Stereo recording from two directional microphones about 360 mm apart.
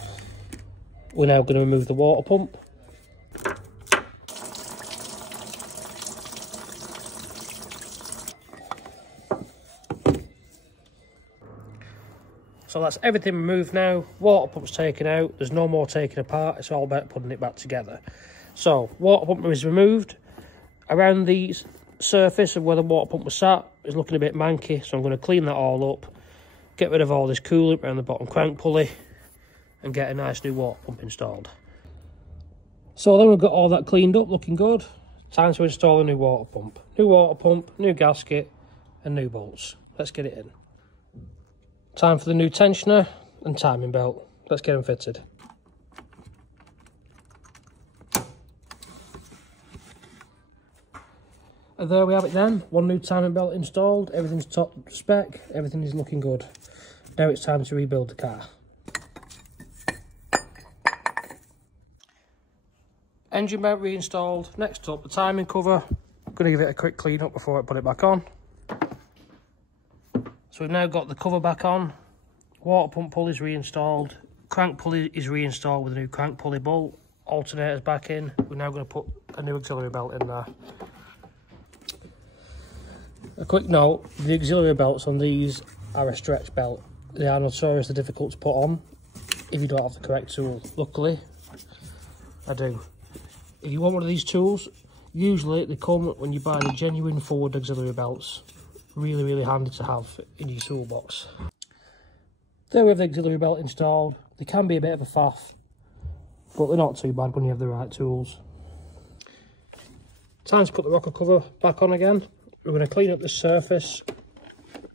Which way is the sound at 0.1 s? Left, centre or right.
Centre.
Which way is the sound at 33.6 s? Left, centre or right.
Left.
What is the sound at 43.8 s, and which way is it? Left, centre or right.
Speech, centre.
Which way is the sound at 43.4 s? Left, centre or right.
Left.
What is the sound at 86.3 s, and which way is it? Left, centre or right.
Speech, left.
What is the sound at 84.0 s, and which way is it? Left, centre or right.
Speech, centre.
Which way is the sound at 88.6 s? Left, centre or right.
Centre.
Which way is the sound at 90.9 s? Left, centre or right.
Centre.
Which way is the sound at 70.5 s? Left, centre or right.
Centre.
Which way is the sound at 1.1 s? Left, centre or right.
Centre.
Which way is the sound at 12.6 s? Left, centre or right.
Centre.